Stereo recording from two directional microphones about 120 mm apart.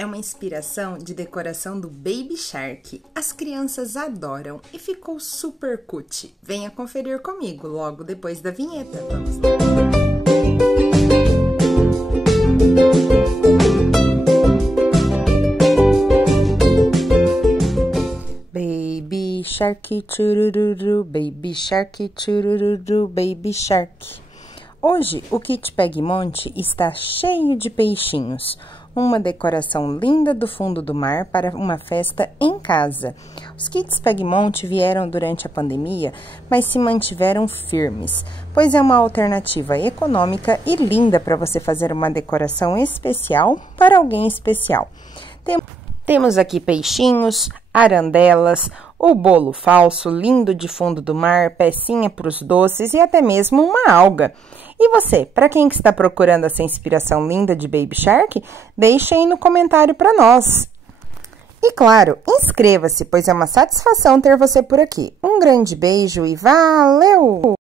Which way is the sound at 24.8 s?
45° left (ahead or behind).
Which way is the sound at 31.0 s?
35° left (ahead or behind).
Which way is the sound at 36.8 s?
45° left (ahead or behind).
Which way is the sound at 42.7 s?
20° left (ahead or behind).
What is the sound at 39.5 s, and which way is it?
Speech, 25° left (ahead or behind).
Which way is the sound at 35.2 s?
20° left (ahead or behind).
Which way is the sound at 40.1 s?
40° left (ahead or behind).